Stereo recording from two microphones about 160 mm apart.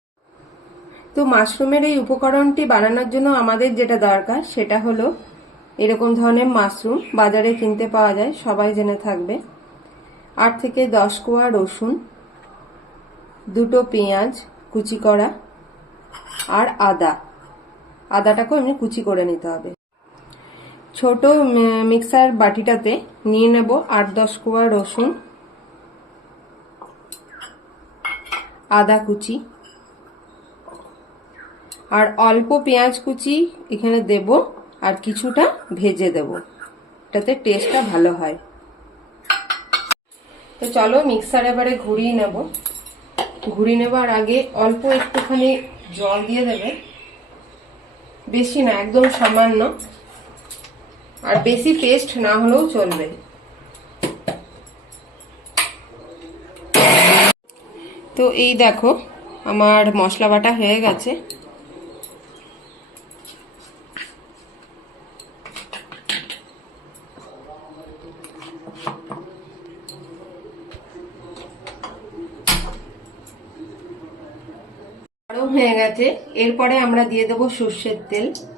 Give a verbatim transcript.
তো মাশরুমের এই উপকরণটি বানানোর জন্য আমাদের যেটা দরকার সেটা হলো এরকম ধরনের মাশরুম, বাজারে কিনতে পাওয়া যায়, সবাই জেনে থাকবে। আট থেকে দশ কোয়া রসুন, দুটো পেঁয়াজ কুচি করা, আর আদা, আদাটাকেও এমনি কুচি করে নিতে হবে। ছোট মিক্সার বাটিটাতে নিয়ে নেব আট দশ কোয়া রসুন, আদা কুচি আর অল্প পেঁয়াজ কুচি এখানে দেব, আর কিছুটা ভেজে দেব, এটাতে টেস্টটা ভালো হয়। তো চলো মিক্সার এবারে ঘুরিয়ে নেব। ঘুরিয়ে নেবার আগে অল্প একটুখানি জল দিয়ে দেবে, বেশি না, একদম সামান্য, আর বেশি পেস্ট না হলেও চলবে। তো এই দেখো আমার মশলা বাটা হয়ে গেছে। হয়ে গেছে। এরপরে আমরা দিয়ে দেবো সর্ষের তেল।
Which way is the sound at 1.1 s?
20° left (ahead or behind).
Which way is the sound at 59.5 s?
55° left (ahead or behind).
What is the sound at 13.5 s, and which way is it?
A woman's voice, 20° left (ahead or behind).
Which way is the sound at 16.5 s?
20° left (ahead or behind).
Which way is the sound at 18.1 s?
25° left (ahead or behind).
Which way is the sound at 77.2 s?
Centre (ahead or behind).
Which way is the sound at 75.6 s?
Centre (ahead or behind).